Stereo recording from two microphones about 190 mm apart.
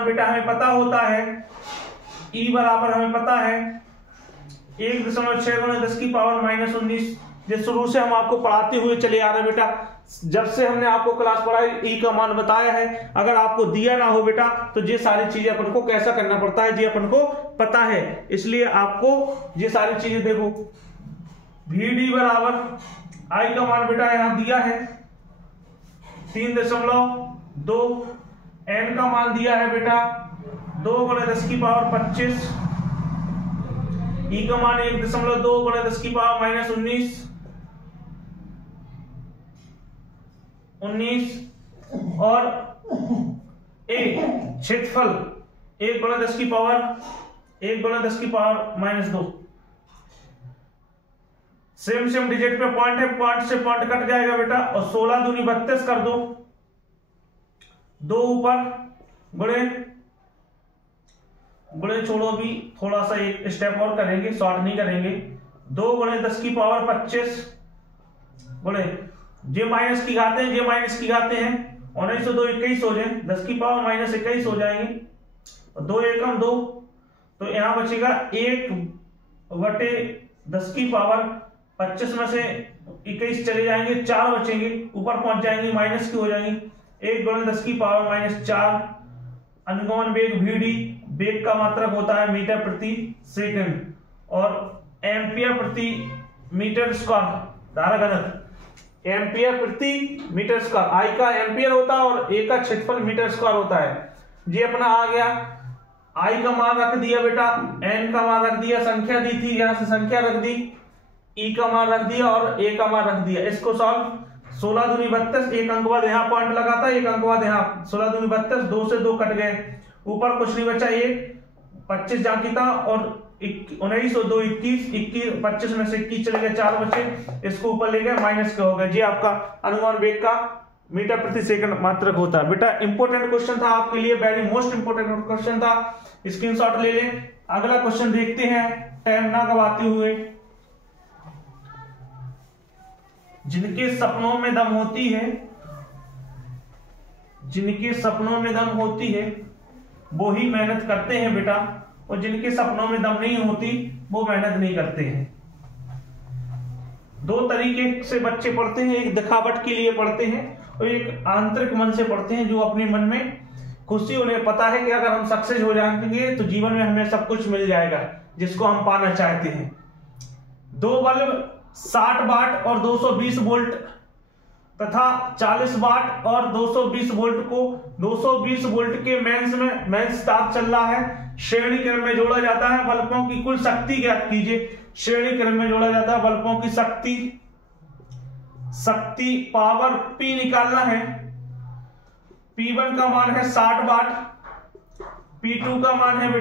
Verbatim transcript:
बेटा हमें पता होता है E बराबर हमें पता है एक दशमलव छह गुना दस की पावर माइनस उन्नीस। जो शुरू से हम आपको पढ़ाते हुए चले आ रहे हैं बेटा, जब से हमने आपको क्लास पढ़ाई E का मान बताया है। अगर आपको दिया ना हो बेटा तो ये सारी चीजें अपन को कैसा करना पड़ता है, ये अपन को पता है, इसलिए आपको ये सारी चीजें देखो। V D बराबर I का मान बेटा यहां दिया है तीन दशमलव दो, N का मान दिया है बेटा दो गुणे दस की पावर पच्चीस, E का मान एक दशमलव दो गुणे दस की पावर माइनस उन्नीस उन्नीस और A क्षेत्रफल एक गुणे दस की पावर एक गुणे दस की पावर माइनस दो। सेम सेम डिजिट पे पॉइंट है, पॉइंट से पॉइंट कट जाएगा बेटा और सोलह दूनी बत्तीस कर दो, दो ऊपर गुणे गुणे छोड़ो भी थोड़ा सा एक स्टेप और करेंगे, शॉर्ट नहीं करेंगे। दो गुणे दस की पावर पच्चीस गुणे जे माइनस की घाते हैं जे माइनस की घाते हैं उन्नीस सौ दो इक्कीस हो जाए, दस की पावर माइनस इक्कीस हो जाएंगे और दो एकम दो, तो यहां बचेगा एक बटे दस की पावर पच्चीस में से इक्कीस चले जाएंगे, चार बचेंगे, ऊपर पहुंच जाएंगे माइनस की हो जाएंगी, एक गुणे दस की पावर माइनस चार। अनुगमन वेग वीडी, वेग का मात्रक होता है मीटर प्रति सेकंड और एम्पियर प्रति मीटर स्क्वायर, धारा घनत्व एम्पियर प्रति मीटर स्क्वायर, आई का एम्पियर होता है और ए का क्षेत्रफल मीटर स्क्वायर होता है। ये अपना आ गया, आई का मान रख दिया बेटा, एन का मान रख दिया, संख्या दी थी यहां से संख्या रख दी, ई का मान रख दिया और ए का मान रख दिया। इसको सॉल्व, सोलह दूनी बत्तीस, एक अंक बाद यहाँ पॉइंट लगा था, एक अंक बाद यहाँ, सोलह दूनी बत्तीस, दो से दो कट गए, ऊपर कुछ नहीं बचा, एक पच्चीस जाकी था और उन्नीस सौ दो इक्कीस, इक्कीस पच्चीस में से इक्कीस चले गए, चार बचे, इसको ऊपर ले गए माइनस के हो गए। ये आपका अनुमान वेग का मीटर प्रति सेकंड मात्रक होता है। बेटा इंपॉर्टेंट क्वेश्चन था आपके लिए, वेरी मोस्ट इंपॉर्टेंट क्वेश्चन था, स्क्रीनशॉट ले लें। अगला क्वेश्चन देखते हैं टाइम ना गवाते हुए। जिनके सपनों में दम होती है जिनके सपनों में दम होती है वो ही मेहनत करते हैं बेटा, और जिनके सपनों में दम नहीं होती वो मेहनत नहीं करते हैं। दो तरीके से बच्चे पढ़ते हैं, एक दिखावट के लिए पढ़ते हैं और एक आंतरिक मन से पढ़ते हैं, जो अपने मन में खुशी, उन्हें पता है कि अगर हम सक्सेस हो जाएंगे तो जीवन में हमें सब कुछ मिल जाएगा जिसको हम पाना चाहते हैं। दो बल्ब साठ वाट और दो सौ बीस वोल्ट तथा चालीस वाट और दो सौ बीस वोल्ट को दो सौ बीस वोल्ट के मेंस में मेंस तार चल रहा है, श्रेणी क्रम में जोड़ा जाता है। बल्बों की कुल शक्ति ज्ञात कीजिए। श्रेणी क्रम में जोड़ा जाता है, बल्बों की शक्ति शक्ति पावर P निकालना है। P वन का मान है साठ वाट, P टू का मान है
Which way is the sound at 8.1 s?
15° left (ahead or behind).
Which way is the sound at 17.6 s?
60° left (ahead or behind).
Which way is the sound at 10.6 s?
15° left (ahead or behind).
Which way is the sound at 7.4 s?
Centre (ahead or behind).